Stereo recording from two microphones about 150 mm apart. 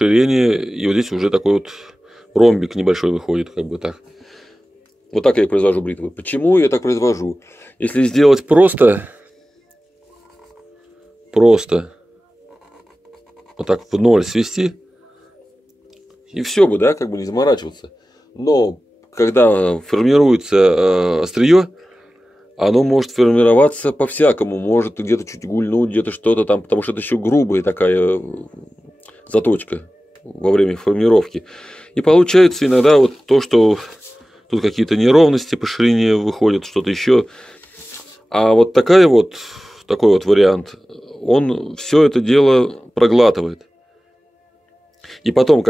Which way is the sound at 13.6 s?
Centre (ahead or behind).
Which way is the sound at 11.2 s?
5° right (ahead or behind).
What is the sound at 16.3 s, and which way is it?
Speech, centre (ahead or behind).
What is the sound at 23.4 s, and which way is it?
Speech, 10° left (ahead or behind).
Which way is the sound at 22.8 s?
Centre (ahead or behind).